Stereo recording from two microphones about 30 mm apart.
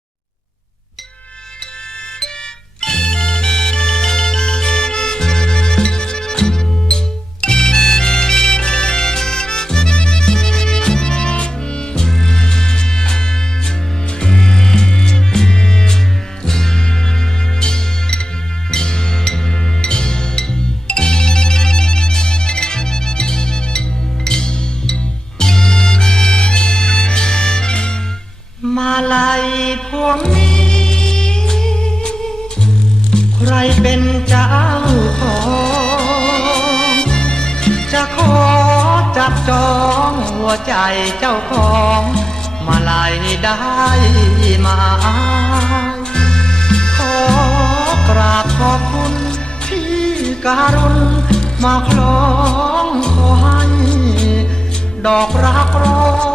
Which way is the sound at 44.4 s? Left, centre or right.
Centre.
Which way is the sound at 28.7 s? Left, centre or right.
Centre.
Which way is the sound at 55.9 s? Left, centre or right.
Left.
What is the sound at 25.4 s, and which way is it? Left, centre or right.
Music, left.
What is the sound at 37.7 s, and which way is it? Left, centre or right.
Music, left.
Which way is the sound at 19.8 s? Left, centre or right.
Left.